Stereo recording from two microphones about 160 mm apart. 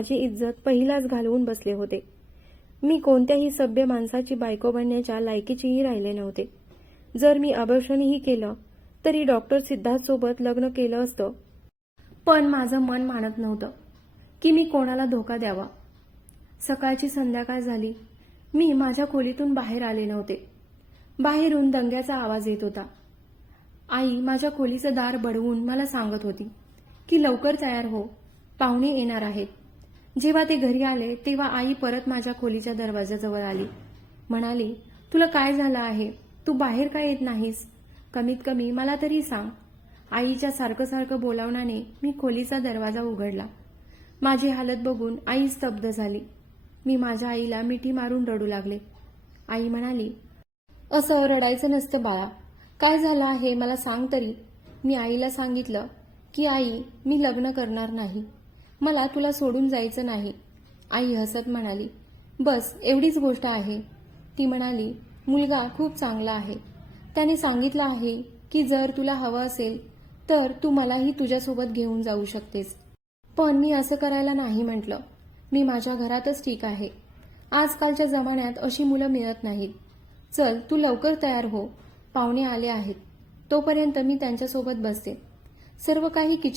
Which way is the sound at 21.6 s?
15° right (ahead or behind).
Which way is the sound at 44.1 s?
15° right (ahead or behind).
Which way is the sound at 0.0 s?
10° right (ahead or behind).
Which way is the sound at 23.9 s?
15° right (ahead or behind).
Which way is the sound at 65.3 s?
20° right (ahead or behind).